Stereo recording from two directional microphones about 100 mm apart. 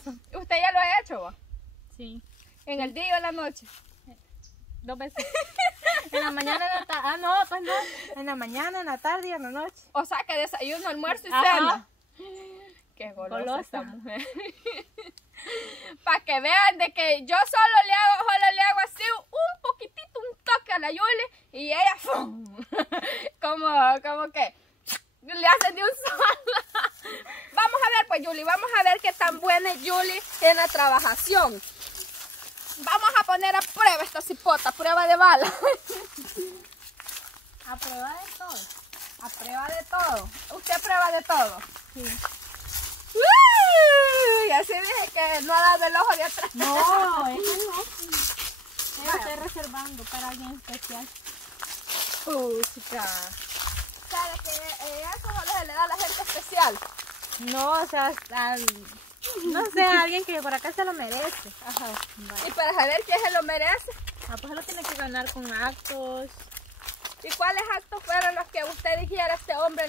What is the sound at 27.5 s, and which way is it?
Speech, 20° left (ahead or behind).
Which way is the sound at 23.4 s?
15° left (ahead or behind).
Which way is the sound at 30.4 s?
25° left (ahead or behind).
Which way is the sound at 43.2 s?
45° right (ahead or behind).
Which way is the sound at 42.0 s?
20° left (ahead or behind).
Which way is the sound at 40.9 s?
25° right (ahead or behind).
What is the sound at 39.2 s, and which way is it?
Speech, 15° right (ahead or behind).